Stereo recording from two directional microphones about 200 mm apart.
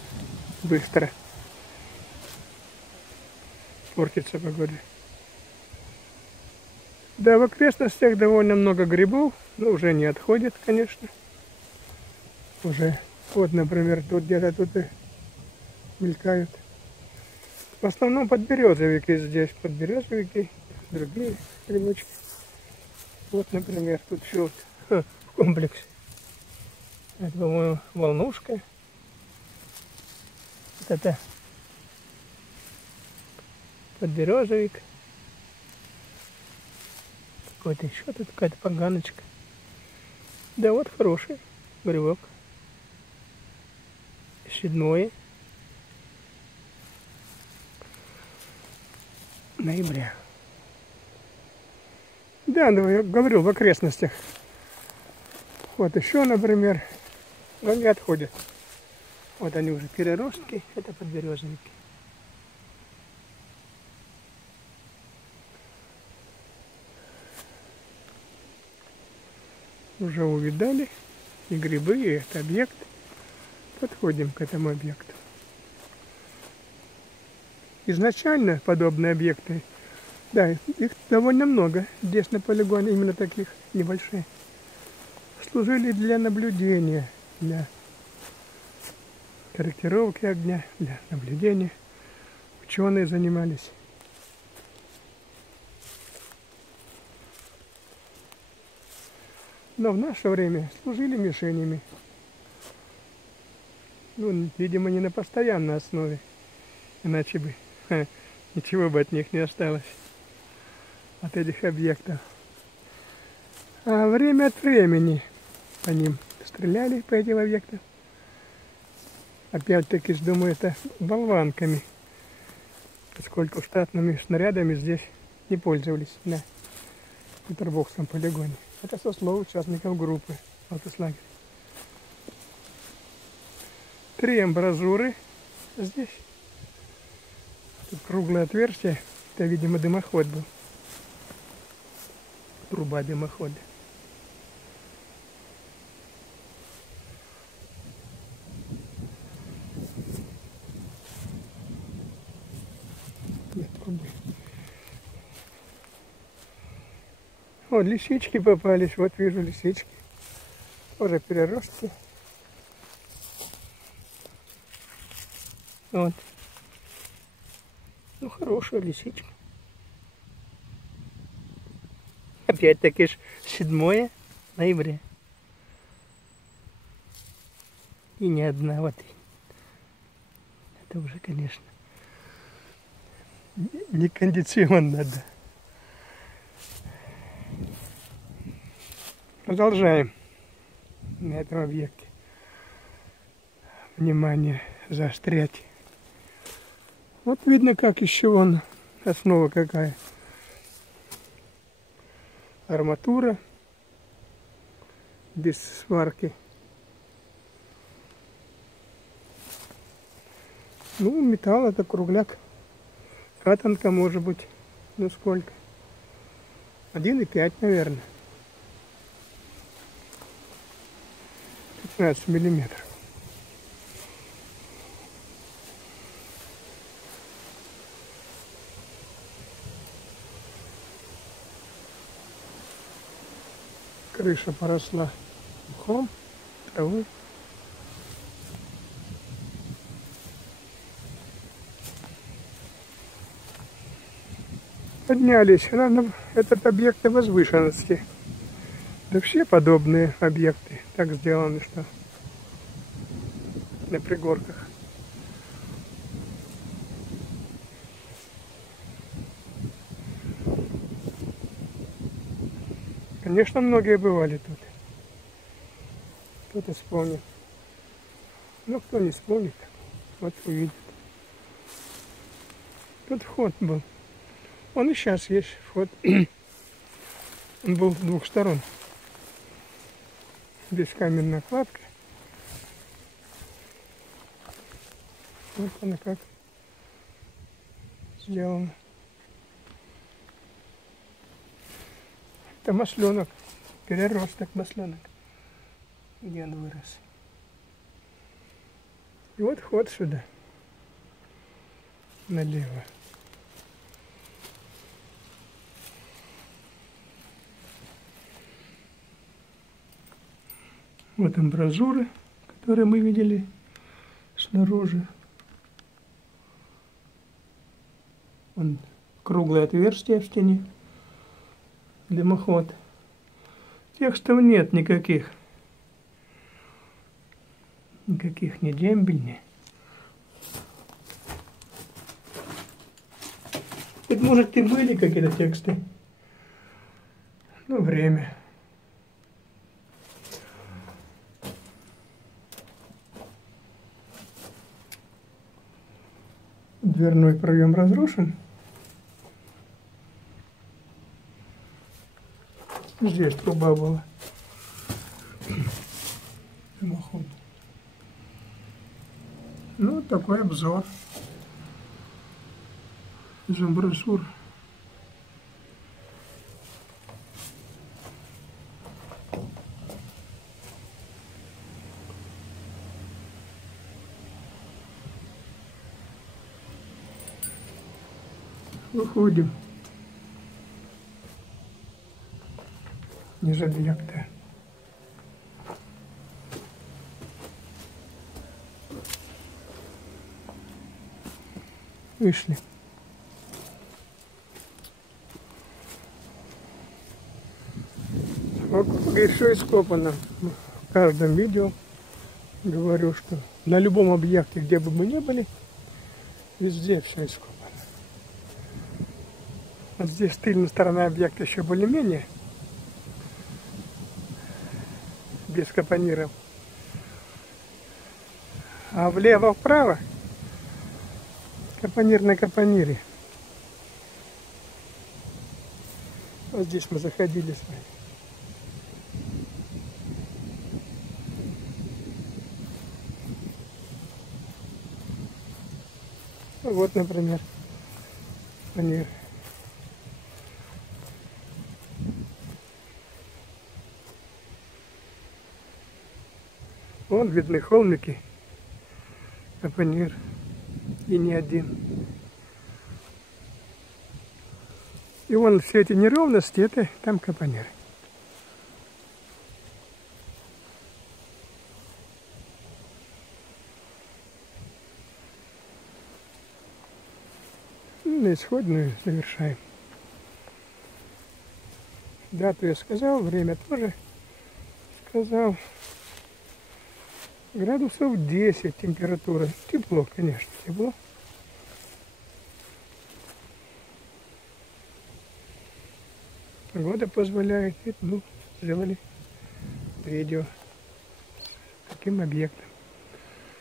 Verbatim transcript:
Быстро. Портится погода. Да, в окрестностях довольно много грибов, но уже не отходят, конечно. Уже, вот, например, тут где-то тут и мелькают. В основном подберезовики здесь, подберезовики, другие грибочки. Вот, например, тут все в комплексе. Это, по-моему, волнушка. Вот это подберезовик. Какой-то еще тут какая-то поганочка. Да, вот хороший грибок. седьмое ноября. Да, ну я говорю, в окрестностях. Вот еще, например, но не отходят. Вот они уже переростки, это подберезовики. Уже увидали и грибы, и этот объект. Подходим к этому объекту. Изначально подобные объекты, да, их довольно много здесь на полигоне, именно таких небольших, служили для наблюдения, для корректировки огня, для наблюдения. Ученые занимались. Но в наше время служили мишенями. Ну, видимо, не на постоянной основе. Иначе бы ха, ничего бы от них не осталось. От этих объектов. А время от времени по ним стреляли, по этим объектам. Опять-таки, думаю, это болванками. Поскольку штатными снарядами здесь не пользовались на Петербургском полигоне. Это со слов участников группы алтуслагеря. Три амбразуры здесь. Тут круглое отверстие. Это, видимо, дымоход был. Труба дымохода. Нет трубы. Вот лисички попались. Вот вижу лисички. Тоже переростки. Вот. Ну, хорошая лисичка. Опять-таки ж седьмое ноября. И не одна. Вот. Это уже, конечно, некондиционно, да. Продолжаем на этом объекте внимание заострять. Вот видно, как еще вон основа какая. Арматура без сварки. Ну, металл это кругляк. Катанка может быть, ну сколько? один и пять, наверное. пятнадцать миллиметров. Крыша поросла мхом, травой. Поднялись. Этот объект на возвышенности. Да все подобные объекты так сделаны, что на пригорках. Конечно, многие бывали тут. Кто-то вспомнит. Ну, кто не вспомнит, вот увидит. Тут вход был. Он и сейчас есть вход. Он был с двух сторон. Здесь каменная кладка. Вот она как сделана. Это масленок, переросток масленок, где он вырос. И вот вход сюда, налево. Вот амбразуры, которые мы видели снаружи. Вон круглое отверстие в стене, дымоход. Текстов нет никаких. Никаких ни дембель, ни. Это, может, и были какие-то тексты. Ну, время. Дверной проем разрушен. Здесь труба была. Дымоход. Ну, такой обзор из амбразур. Выходим. Ниже объекта. Вышли. Вокруг еще ископано. В каждом видео говорю, что на любом объекте, где бы мы ни были, везде все ископано. Вот здесь тыльная сторона объекта еще более-менее без капониров. А влево-вправо капонир на капонире. Вот здесь мы заходили с вами. Вот, например, капонир. Вон видны холмики, капонир, и не один. И вон все эти неровности, это там капонир. На исходную завершаем. Дату я сказал, время тоже сказал. Градусов десять температура. Тепло, конечно, тепло. Погода позволяет. И, ну, сделали видео с таким объектом.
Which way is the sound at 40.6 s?
10° left (ahead or behind).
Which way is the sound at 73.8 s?
15° left (ahead or behind).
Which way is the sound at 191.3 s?
5° left (ahead or behind).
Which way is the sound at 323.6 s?
20° right (ahead or behind).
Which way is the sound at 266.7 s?
15° left (ahead or behind).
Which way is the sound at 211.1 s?
15° left (ahead or behind).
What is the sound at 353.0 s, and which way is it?
Speech, 20° left (ahead or behind).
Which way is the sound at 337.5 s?
5° left (ahead or behind).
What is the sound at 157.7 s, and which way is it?
Speech, 5° left (ahead or behind).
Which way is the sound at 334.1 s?
40° left (ahead or behind).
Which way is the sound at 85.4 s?
15° left (ahead or behind).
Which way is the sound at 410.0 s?
10° left (ahead or behind).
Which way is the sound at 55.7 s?
15° left (ahead or behind).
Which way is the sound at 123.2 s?
10° left (ahead or behind).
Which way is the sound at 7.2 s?
10° left (ahead or behind).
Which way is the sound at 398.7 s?
20° left (ahead or behind).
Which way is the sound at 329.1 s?
10° left (ahead or behind).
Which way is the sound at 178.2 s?
10° left (ahead or behind).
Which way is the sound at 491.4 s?
5° right (ahead or behind).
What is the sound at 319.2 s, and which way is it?
Speech, 20° right (ahead or behind).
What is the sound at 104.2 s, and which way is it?
Speech, 15° left (ahead or behind).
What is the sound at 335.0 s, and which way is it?
Speech, 25° left (ahead or behind).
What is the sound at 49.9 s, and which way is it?
Speech, 15° left (ahead or behind).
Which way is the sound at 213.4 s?
10° left (ahead or behind).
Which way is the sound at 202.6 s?
10° left (ahead or behind).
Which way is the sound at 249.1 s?
10° left (ahead or behind).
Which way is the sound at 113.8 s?
15° left (ahead or behind).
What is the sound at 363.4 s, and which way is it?
Speech, 10° left (ahead or behind).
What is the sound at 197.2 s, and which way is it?
Speech, 25° left (ahead or behind).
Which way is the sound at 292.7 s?
5° left (ahead or behind).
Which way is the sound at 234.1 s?
20° left (ahead or behind).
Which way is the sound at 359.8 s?
20° left (ahead or behind).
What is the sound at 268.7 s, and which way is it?
Speech, 15° left (ahead or behind).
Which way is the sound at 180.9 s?
10° left (ahead or behind).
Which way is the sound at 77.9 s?
15° left (ahead or behind).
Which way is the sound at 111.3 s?
10° left (ahead or behind).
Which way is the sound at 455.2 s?
10° left (ahead or behind).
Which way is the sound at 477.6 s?
10° left (ahead or behind).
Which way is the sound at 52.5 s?
15° left (ahead or behind).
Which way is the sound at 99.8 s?
15° left (ahead or behind).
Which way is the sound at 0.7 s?
15° left (ahead or behind).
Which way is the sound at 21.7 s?
10° left (ahead or behind).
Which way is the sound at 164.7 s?
10° left (ahead or behind).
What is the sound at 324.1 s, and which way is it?
Speech, 10° right (ahead or behind).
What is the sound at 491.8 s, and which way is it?
Speech, 5° left (ahead or behind).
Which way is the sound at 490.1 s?
5° left (ahead or behind).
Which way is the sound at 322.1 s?
20° right (ahead or behind).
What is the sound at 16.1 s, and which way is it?
Speech, 15° left (ahead or behind).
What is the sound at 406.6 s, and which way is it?
Speech, 25° left (ahead or behind).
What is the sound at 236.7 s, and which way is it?
Speech, 20° left (ahead or behind).